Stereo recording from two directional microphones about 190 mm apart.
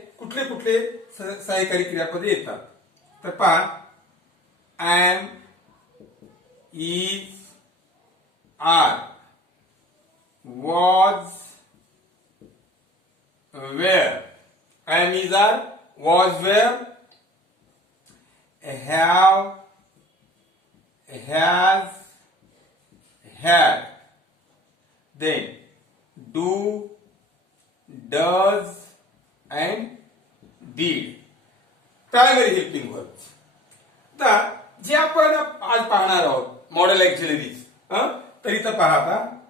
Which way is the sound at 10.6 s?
10° left (ahead or behind).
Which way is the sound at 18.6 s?
10° left (ahead or behind).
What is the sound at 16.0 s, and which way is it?
A man's voice, 20° left (ahead or behind).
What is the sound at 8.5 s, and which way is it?
Speech, 10° left (ahead or behind).